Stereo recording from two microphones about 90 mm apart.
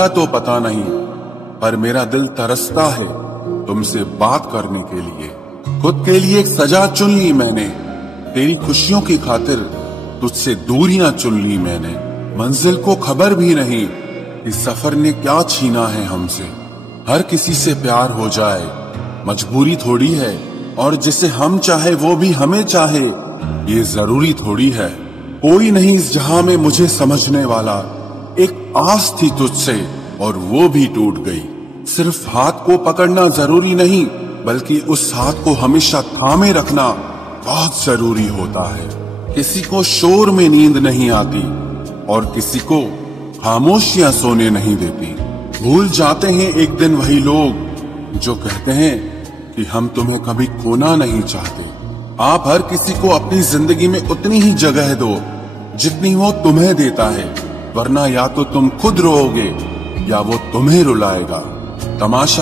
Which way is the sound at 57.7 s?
15° left (ahead or behind).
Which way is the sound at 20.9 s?
20° left (ahead or behind).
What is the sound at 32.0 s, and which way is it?
A man's voice, centre (ahead or behind).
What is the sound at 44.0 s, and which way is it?
Speech, centre (ahead or behind).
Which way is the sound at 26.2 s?
5° left (ahead or behind).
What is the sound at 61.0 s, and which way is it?
A man's voice, 20° right (ahead or behind).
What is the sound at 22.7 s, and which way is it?
Speech, 15° left (ahead or behind).